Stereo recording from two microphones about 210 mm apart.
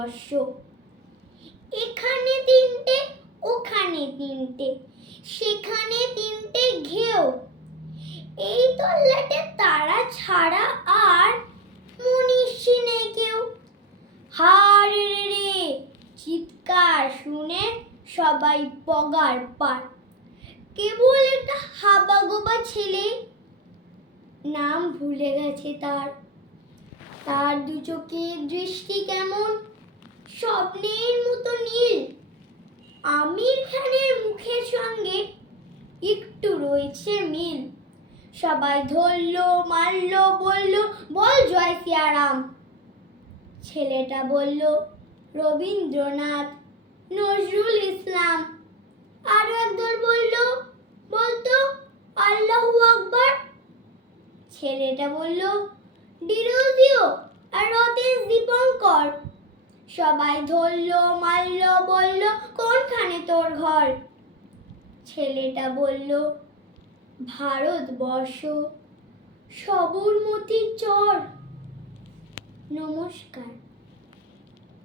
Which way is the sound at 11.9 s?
20° right (ahead or behind).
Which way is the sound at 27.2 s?
15° right (ahead or behind).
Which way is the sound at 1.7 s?
25° right (ahead or behind).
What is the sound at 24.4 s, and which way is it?
Child singing, 20° right (ahead or behind).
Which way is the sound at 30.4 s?
25° right (ahead or behind).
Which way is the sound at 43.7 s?
20° right (ahead or behind).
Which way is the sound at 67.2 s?
25° right (ahead or behind).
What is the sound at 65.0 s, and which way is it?
Child singing, 20° right (ahead or behind).